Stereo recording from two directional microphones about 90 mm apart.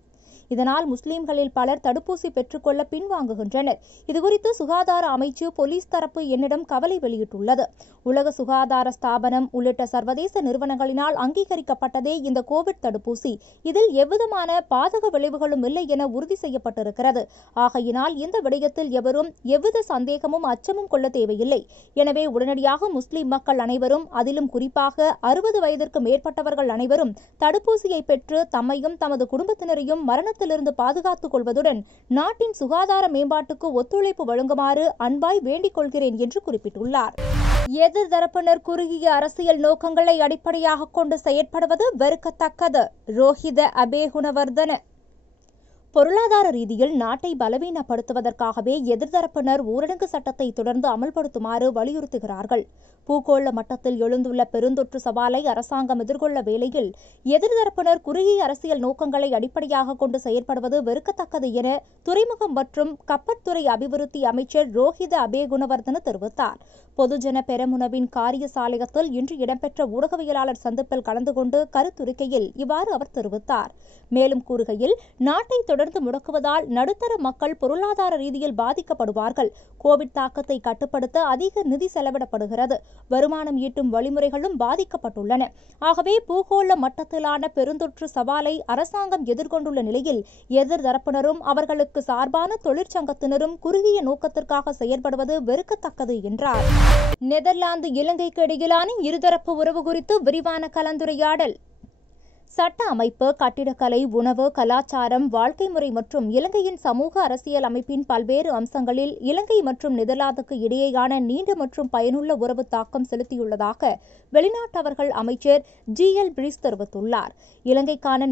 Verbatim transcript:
இதனால் முஸ்லிம்களில் பலர் தடுப்பூசி பெற்றுக்கொள்ள பின்வாங்குகின்றனர். இதுகுறித்து சுகாதார அமைச்சு போலீஸ் தரப்பு என்னிடம் கவலை வெளியிட்டுள்ளது. உலக சுகாதார ஸ்தாபனம் உள்ளிட்ட சர்வதேச நிறுவனங்களினால் அங்கீகரிக்கப்பட்டதே இந்த கோவிட் தடுப்பூசி. இதில் எவ்விதமான பாதக விளைவுகளும் இல்லை என உறுதி செய்யப்பட்டிருக்கிறது. ஆகையினால் இந்த விடயத்தில் எவரும் எவ்வித சந்தேகமும் அச்சமும் கொள்ள தேவையில்லை. எனவே உடனடியாக முஸ்லிம் மக்கள் அனைவரும், அதிலும் குறிப்பாக அறுபது வயதிற்கு மேற்பட்டவர்கள் அனைவரும் தடுப்பூசியை பெற்று தம்மையும் தமது குடும்பத்தினரையும் மரணத்திலிருந்து பாதுகாத்துக் கொள்வதுடன் நாட்டின் சுகாதார மேம்பாட்டுக்கு ஒத்துழைப்பு வழங்குமாறு அன்பாய் வேண்டிக் கொள்கிறேன் என்று குறிப்பிட்டுள்ளார். எதிர்தரப்பினர் குறுகிய அரசியல் நோக்கங்களை அடிப்படையாக கொண்டு செயற்படுவது வெறுக்கத்தக்கது. ரோஹித அபேகுணவர்தன. பொருளாதார ரீதியில் நாட்டை பலவீனப்படுத்துவதற்காகவே எதிர்தரப்பினர் ஊரடங்கு சட்டத்தை தொடர்ந்து அமல்படுத்துமாறு வலியுறுத்துகிறார்கள். பூகோள மட்டத்தில் எழுந்துள்ள பெருந்தொற்று சவாலை அரசாங்கம் எதிர்கொள்ள வேளையில் எதிர்தரப்பினர் குறுகிய அரசியல் நோக்கங்களை அடிப்படையாக கொண்டு செயற்படுவது வெறுக்கத்தக்கது என துறைமுகம் மற்றும் கப்பற்துறை அபிவிருத்தி அமைச்சர் ரோஹித அபேகுணவர்தன தெரிவித்தார். பொதுஜன பெரமுனவின் காரியசாலையத்தில் இன்று இடம்பெற்ற ஊடகவியலாளர் சந்திப்பில் கலந்து கொண்டு கருத்துரைக்கையில் இவ்வாறு அவர் தெரிவித்தார். மேலும் கூறுகையில், நாட்டை தொடர்ந்து முடக்குவதால் நடுத்தர மக்கள் பொருளாதார ரீதியில் பாதிக்கப்படுவார்கள். கோவிட் தாக்கத்தை கட்டுப்படுத்த அதிக நிதி செலவிடப்படுகிறது. வருமானம் ஈட்டும் வழிமுறைகளும் பாதிக்கப்பட்டுள்ளன. ஆகவே பூகோள மட்டத்திலான பெருந்தொற்று சவாலை அரசாங்கம் எதிர்கொண்டுள்ள நிலையில் எதிர்தரப்பினரும் அவர்களுக்கு சார்பான தொழிற்சங்கத்தினரும் குறுகிய நோக்கத்திற்காக செயற்படுவது வெறுக்கத்தக்கது என்றார். நெதர்லாந்து இலங்கைக்கு இடையிலான இருதரப்பு உறவு குறித்து விரிவான கலந்துரையாடல். சட்ட அமைப்பு, கட்டிடக்கலை, உணவு, கலாச்சாரம், வாழ்க்கை முறை மற்றும் இலங்கையின் சமூக அரசியல் அமைப்பின் பல்வேறு அம்சங்களில் இலங்கை மற்றும் நெதர்லாந்துக்கு இடையேயான நீண்ட மற்றும் பயனுள்ள உறவு தாக்கம் செலுத்தியுள்ளதாக வெளிநாட்டவர்கள் அமைச்சர் ஜி எல் பிரிஸ் தெரிவித்துள்ளார். இலங்கைக்கான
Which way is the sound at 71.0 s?
25° left (ahead or behind).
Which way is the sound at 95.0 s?
25° left (ahead or behind).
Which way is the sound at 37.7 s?
15° left (ahead or behind).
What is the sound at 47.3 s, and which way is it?
Speech, 20° left (ahead or behind).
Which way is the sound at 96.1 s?
40° left (ahead or behind).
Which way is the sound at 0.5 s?
25° left (ahead or behind).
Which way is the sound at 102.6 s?
20° left (ahead or behind).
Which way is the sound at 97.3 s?
20° left (ahead or behind).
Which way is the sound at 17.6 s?
25° left (ahead or behind).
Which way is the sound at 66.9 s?
10° left (ahead or behind).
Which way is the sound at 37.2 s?
Centre (ahead or behind).